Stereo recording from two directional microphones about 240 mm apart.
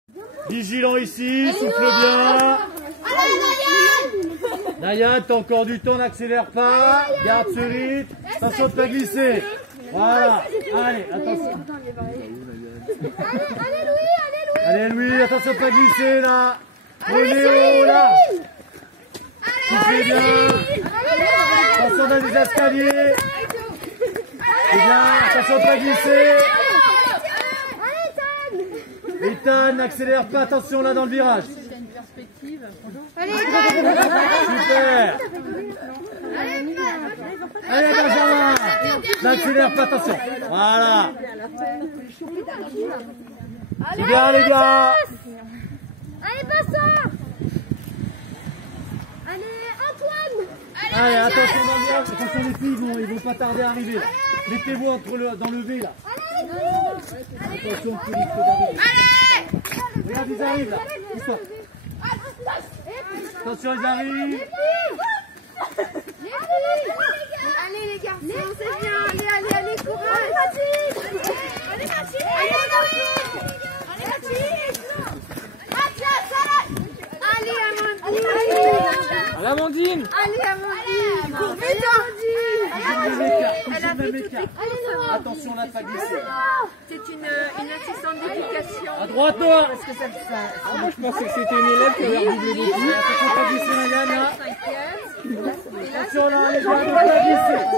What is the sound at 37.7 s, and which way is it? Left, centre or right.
Chatter, right.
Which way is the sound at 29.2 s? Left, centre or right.
Right.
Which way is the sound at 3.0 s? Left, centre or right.
Centre.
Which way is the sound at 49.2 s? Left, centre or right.
Right.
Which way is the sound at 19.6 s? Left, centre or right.
Right.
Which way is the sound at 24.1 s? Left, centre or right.
Right.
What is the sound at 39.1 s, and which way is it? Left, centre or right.
Speech, right.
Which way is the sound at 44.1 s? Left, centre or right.
Centre.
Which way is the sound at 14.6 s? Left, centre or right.
Right.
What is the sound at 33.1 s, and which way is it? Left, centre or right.
Speech, right.